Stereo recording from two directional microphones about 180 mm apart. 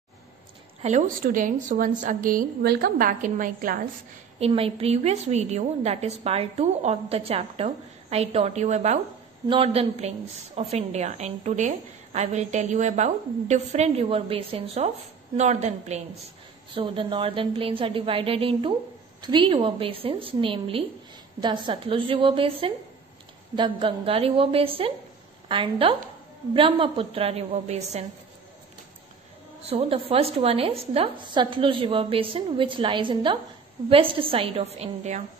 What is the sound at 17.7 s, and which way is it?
A woman's voice, 30° right (ahead or behind).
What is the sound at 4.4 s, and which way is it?
A woman's voice, 30° right (ahead or behind).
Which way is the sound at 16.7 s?
30° right (ahead or behind).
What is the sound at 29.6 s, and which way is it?
A woman's voice, 35° right (ahead or behind).